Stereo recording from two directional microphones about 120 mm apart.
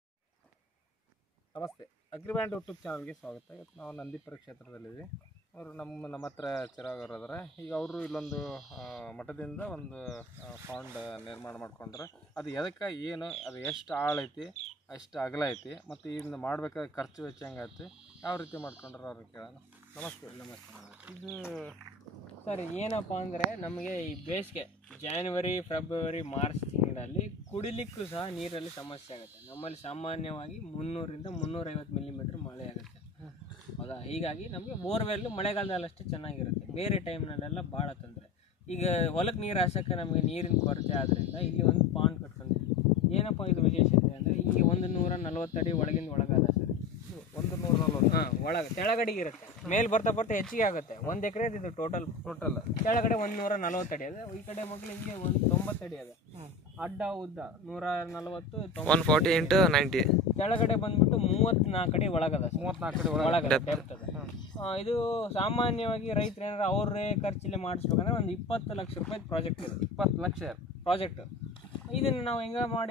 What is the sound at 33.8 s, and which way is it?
Speech, 55° left (ahead or behind).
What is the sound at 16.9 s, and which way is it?
Speech, 30° left (ahead or behind).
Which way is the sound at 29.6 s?
60° left (ahead or behind).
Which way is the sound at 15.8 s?
10° left (ahead or behind).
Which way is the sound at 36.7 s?
60° left (ahead or behind).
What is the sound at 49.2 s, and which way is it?
Speech, 85° left.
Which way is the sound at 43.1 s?
60° left (ahead or behind).